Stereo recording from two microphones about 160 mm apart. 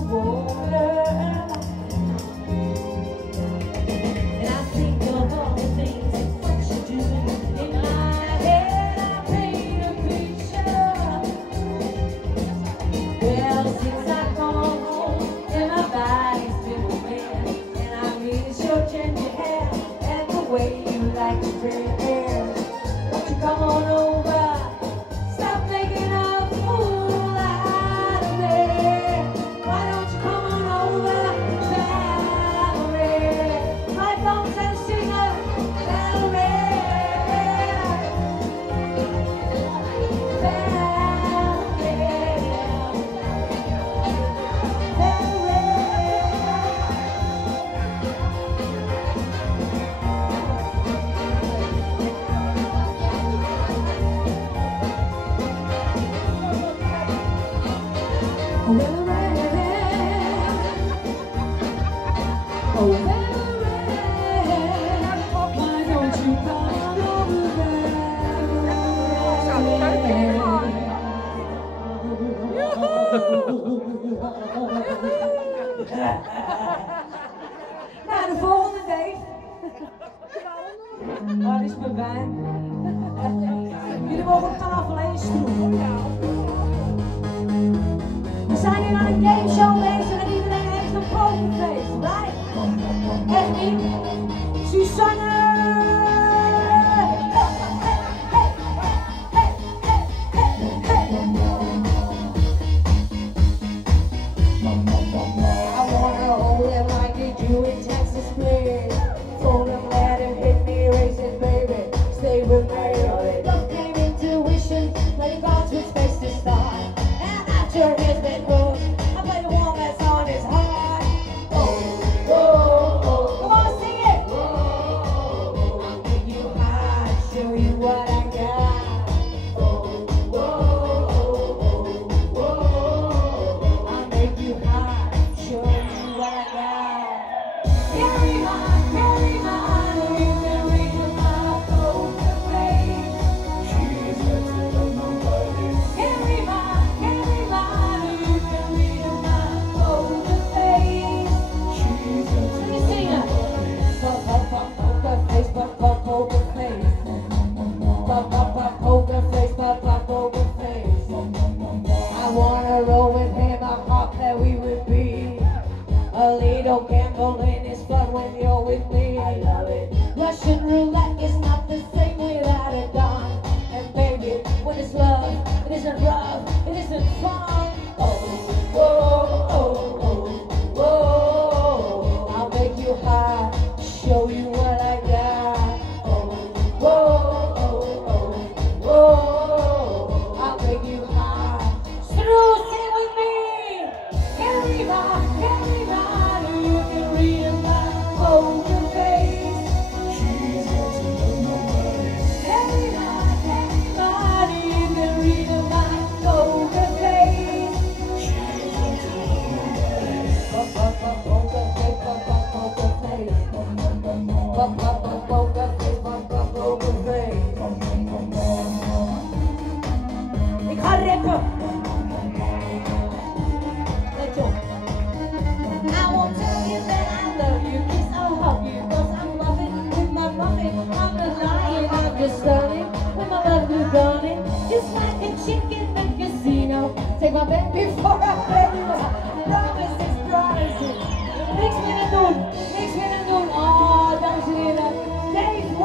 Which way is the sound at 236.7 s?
40° right (ahead or behind).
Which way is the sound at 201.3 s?
50° right (ahead or behind).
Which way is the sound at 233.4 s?
45° right (ahead or behind).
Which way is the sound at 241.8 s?
40° right (ahead or behind).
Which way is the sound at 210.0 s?
45° right (ahead or behind).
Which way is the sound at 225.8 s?
55° right (ahead or behind).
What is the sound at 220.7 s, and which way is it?
Music, 10° right (ahead or behind).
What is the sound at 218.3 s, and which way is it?
Music, 15° right (ahead or behind).